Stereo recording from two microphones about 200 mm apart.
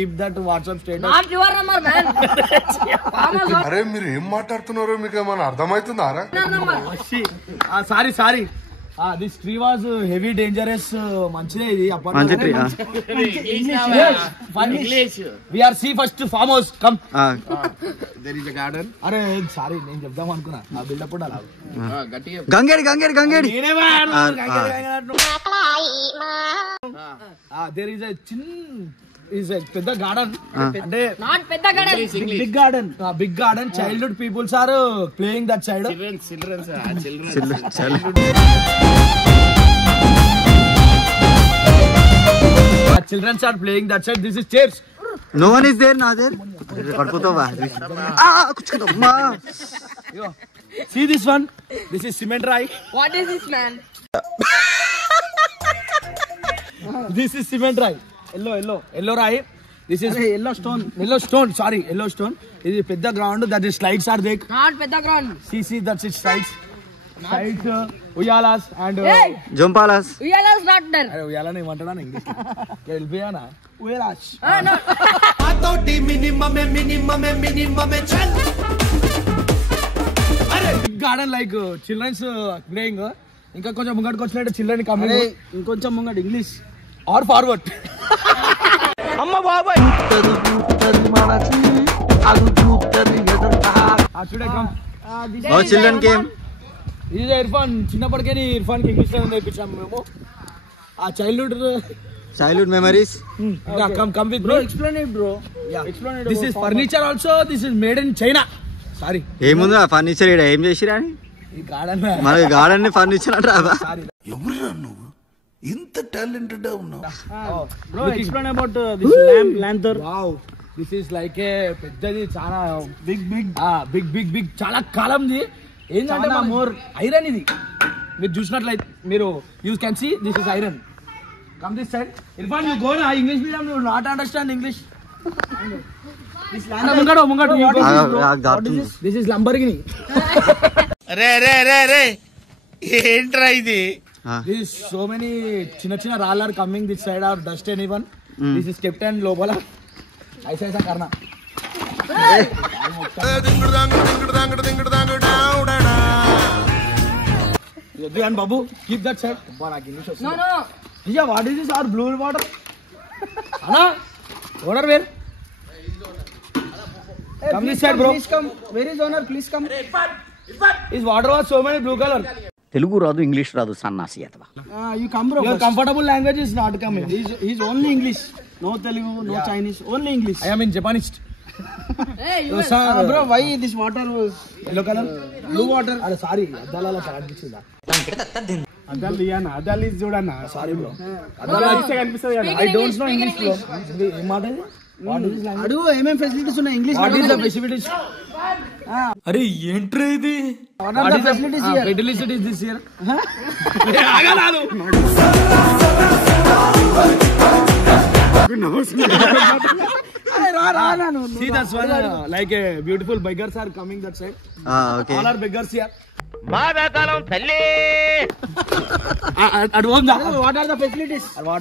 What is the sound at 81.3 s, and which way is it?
Speech, centre (ahead or behind).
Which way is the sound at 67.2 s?
50° right (ahead or behind).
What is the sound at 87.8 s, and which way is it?
Speech, 30° right (ahead or behind).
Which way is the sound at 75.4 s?
Centre (ahead or behind).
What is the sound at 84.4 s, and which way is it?
Speech, centre (ahead or behind).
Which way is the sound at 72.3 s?
30° right (ahead or behind).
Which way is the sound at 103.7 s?
30° right (ahead or behind).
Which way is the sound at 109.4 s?
Centre (ahead or behind).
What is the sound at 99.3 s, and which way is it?
Speech, 30° right (ahead or behind).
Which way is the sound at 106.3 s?
Centre (ahead or behind).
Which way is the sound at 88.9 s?
Centre (ahead or behind).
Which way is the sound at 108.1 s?
30° right (ahead or behind).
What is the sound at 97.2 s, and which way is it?
Speech, 35° right (ahead or behind).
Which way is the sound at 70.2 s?
50° right (ahead or behind).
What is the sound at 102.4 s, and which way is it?
Speech, 15° left (ahead or behind).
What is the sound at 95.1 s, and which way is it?
Speech, 5° left (ahead or behind).